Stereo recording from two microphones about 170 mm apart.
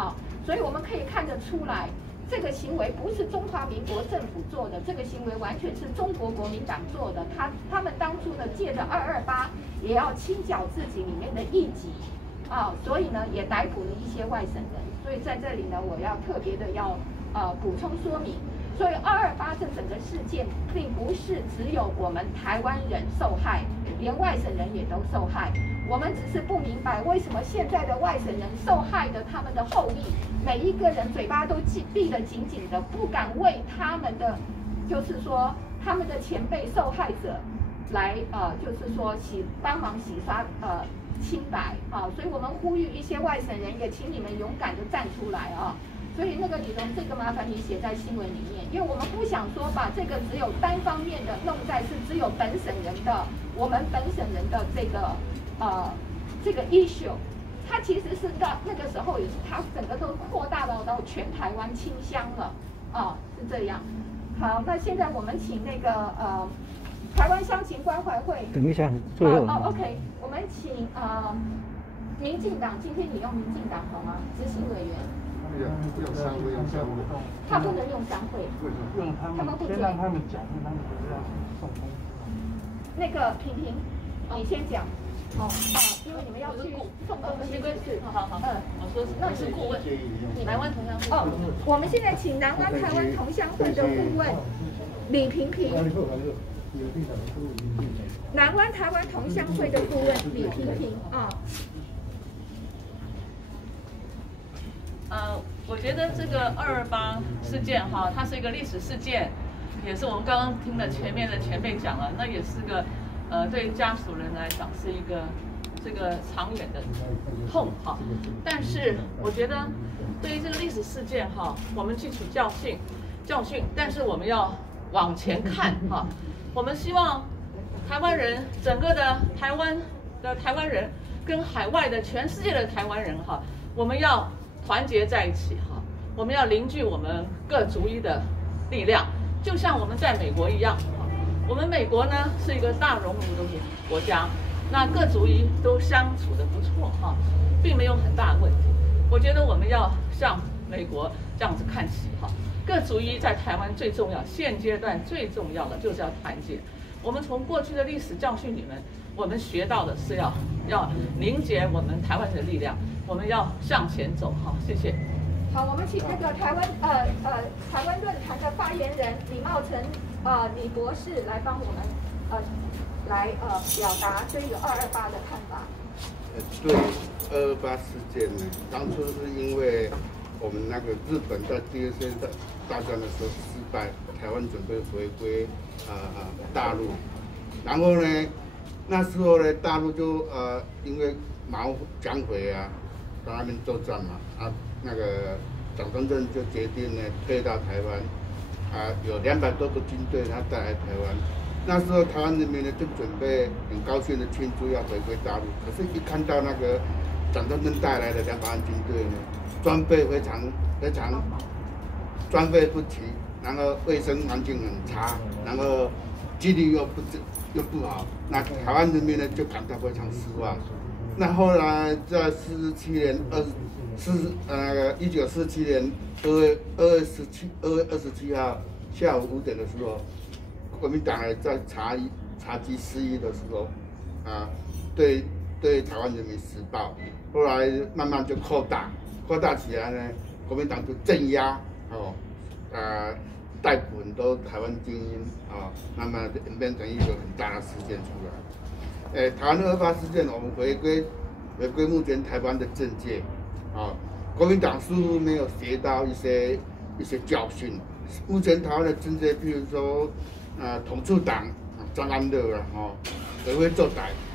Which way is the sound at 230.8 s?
Centre (ahead or behind).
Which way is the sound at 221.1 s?
Centre (ahead or behind).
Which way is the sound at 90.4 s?
5° left (ahead or behind).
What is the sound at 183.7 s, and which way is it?
A man's voice, centre (ahead or behind).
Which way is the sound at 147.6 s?
Centre (ahead or behind).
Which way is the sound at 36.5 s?
10° right (ahead or behind).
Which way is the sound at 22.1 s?
5° right (ahead or behind).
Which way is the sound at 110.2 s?
Centre (ahead or behind).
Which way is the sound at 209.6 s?
Centre (ahead or behind).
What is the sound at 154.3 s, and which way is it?
Speech, centre (ahead or behind).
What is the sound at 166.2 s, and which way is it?
Speech, 30° left (ahead or behind).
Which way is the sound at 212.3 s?
Centre (ahead or behind).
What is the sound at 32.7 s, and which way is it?
A woman's voice, 5° right (ahead or behind).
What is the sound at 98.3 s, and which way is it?
A woman's voice, 65° left (ahead or behind).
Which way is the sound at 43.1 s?
5° right (ahead or behind).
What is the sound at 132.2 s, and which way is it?
A woman's voice, centre (ahead or behind).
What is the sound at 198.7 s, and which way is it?
Speech, centre (ahead or behind).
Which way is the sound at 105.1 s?
5° right (ahead or behind).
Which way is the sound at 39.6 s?
10° right (ahead or behind).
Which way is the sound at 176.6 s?
5° right (ahead or behind).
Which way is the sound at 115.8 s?
Centre (ahead or behind).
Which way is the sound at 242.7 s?
Centre (ahead or behind).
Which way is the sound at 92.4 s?
60° left (ahead or behind).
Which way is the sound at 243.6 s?
Centre (ahead or behind).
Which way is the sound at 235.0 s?
Centre (ahead or behind).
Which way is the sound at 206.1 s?
Centre (ahead or behind).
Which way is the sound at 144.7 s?
Centre (ahead or behind).